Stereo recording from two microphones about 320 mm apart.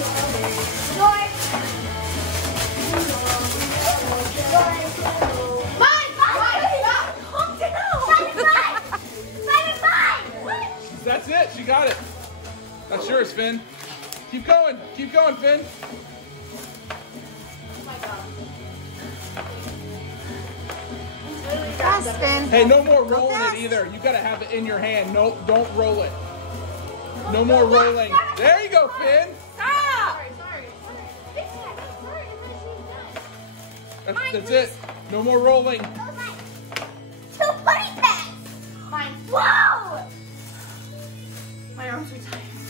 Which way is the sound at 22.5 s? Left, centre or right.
Left.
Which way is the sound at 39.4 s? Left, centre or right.
Centre.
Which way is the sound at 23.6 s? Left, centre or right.
Left.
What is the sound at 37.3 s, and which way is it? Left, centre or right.
A child's voice, centre.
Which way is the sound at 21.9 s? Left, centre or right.
Centre.